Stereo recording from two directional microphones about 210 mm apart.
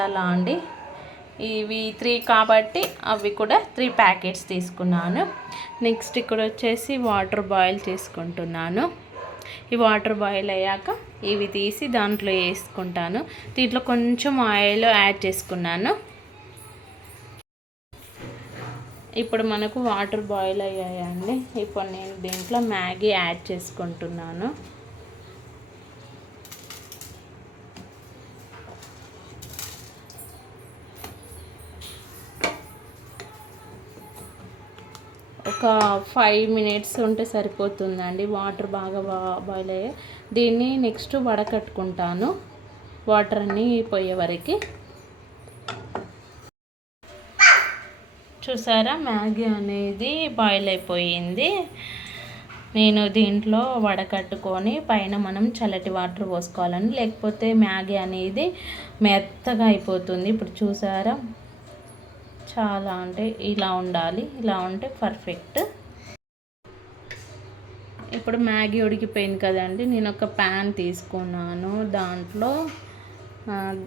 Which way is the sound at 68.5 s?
35° right (ahead or behind).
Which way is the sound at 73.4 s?
15° right (ahead or behind).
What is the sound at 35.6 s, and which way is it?
Speech, 15° right (ahead or behind).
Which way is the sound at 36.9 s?
20° right (ahead or behind).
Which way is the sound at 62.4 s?
10° right (ahead or behind).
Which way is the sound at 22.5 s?
5° left (ahead or behind).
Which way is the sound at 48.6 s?
Centre (ahead or behind).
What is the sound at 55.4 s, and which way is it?
A woman's voice, 5° right (ahead or behind).